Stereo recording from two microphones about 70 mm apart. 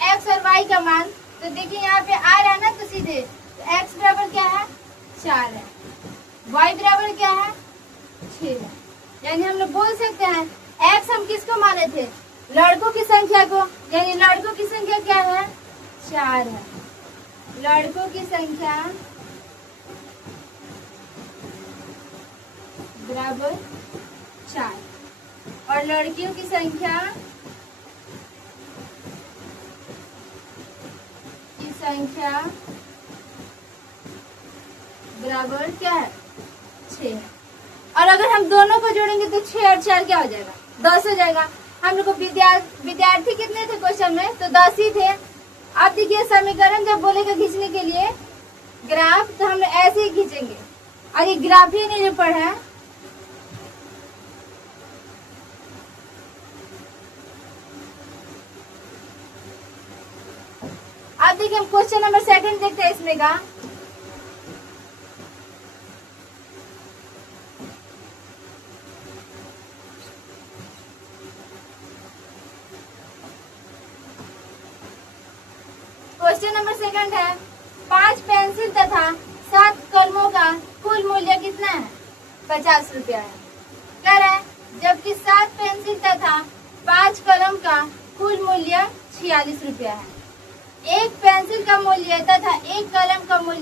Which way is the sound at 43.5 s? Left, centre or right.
Centre.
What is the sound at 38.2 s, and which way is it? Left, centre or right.
A woman's voice, right.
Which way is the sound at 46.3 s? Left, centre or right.
Centre.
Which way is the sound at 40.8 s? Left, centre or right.
Right.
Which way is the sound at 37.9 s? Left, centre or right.
Centre.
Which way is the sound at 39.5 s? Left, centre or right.
Centre.